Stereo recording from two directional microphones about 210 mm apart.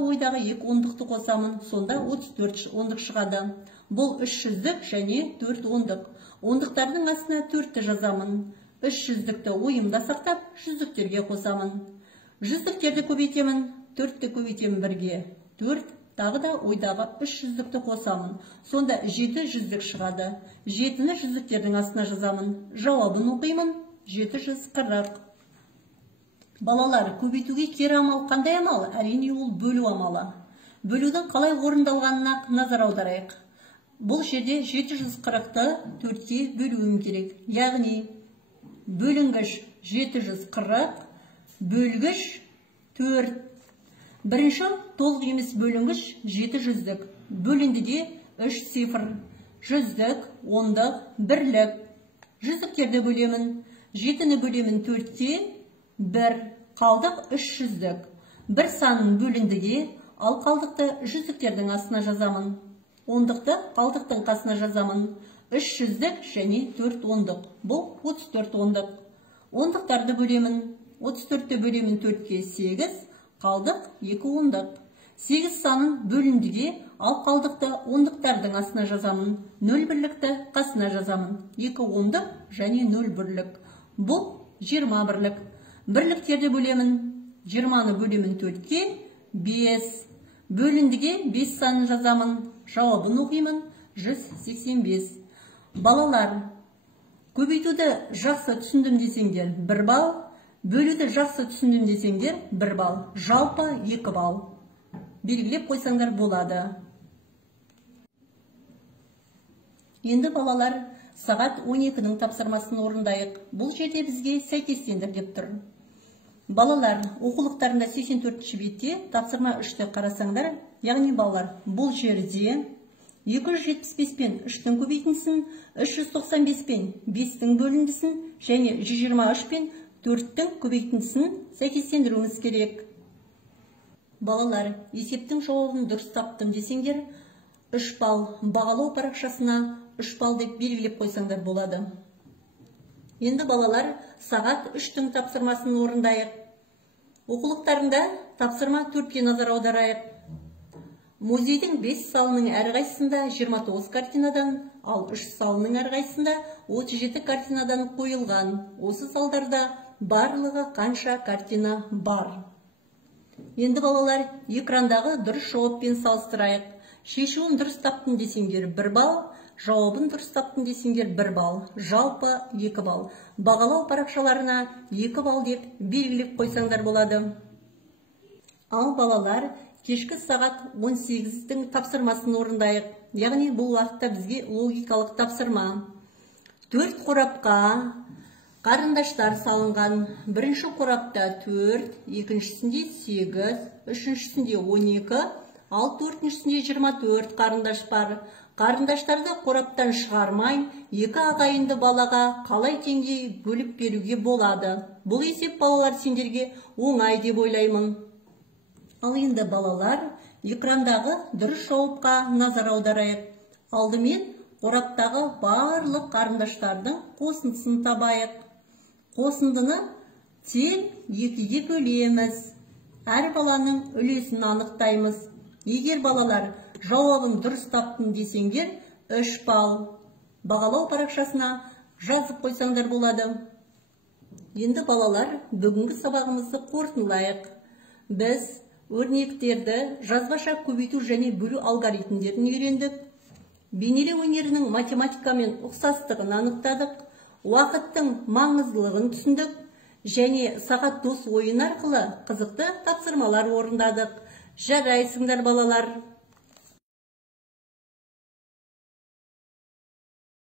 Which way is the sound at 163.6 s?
40° right (ahead or behind).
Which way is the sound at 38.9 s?
45° right (ahead or behind).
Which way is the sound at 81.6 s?
45° right (ahead or behind).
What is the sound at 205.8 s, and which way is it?
A woman's voice, 35° right (ahead or behind).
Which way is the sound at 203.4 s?
35° right (ahead or behind).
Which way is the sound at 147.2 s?
50° right (ahead or behind).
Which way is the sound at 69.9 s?
45° right (ahead or behind).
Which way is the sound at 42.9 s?
40° right (ahead or behind).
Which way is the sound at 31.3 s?
35° right (ahead or behind).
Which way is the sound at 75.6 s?
45° right (ahead or behind).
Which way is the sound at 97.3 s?
45° right (ahead or behind).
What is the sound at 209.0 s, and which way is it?
A woman's voice, 45° right (ahead or behind).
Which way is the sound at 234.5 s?
40° right (ahead or behind).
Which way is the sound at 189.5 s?
45° right (ahead or behind).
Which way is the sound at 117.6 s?
40° right (ahead or behind).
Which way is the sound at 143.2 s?
55° right (ahead or behind).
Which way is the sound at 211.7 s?
40° right (ahead or behind).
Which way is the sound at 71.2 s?
45° right (ahead or behind).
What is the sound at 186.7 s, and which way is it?
A woman's voice, 45° right (ahead or behind).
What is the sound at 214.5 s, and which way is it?
Speech, 45° right (ahead or behind).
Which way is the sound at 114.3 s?
40° right (ahead or behind).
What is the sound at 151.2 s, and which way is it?
A woman's voice, 50° right (ahead or behind).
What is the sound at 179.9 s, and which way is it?
A woman's voice, 40° right (ahead or behind).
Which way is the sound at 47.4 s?
45° right (ahead or behind).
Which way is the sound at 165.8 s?
50° right (ahead or behind).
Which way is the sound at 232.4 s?
45° right (ahead or behind).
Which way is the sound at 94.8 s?
45° right (ahead or behind).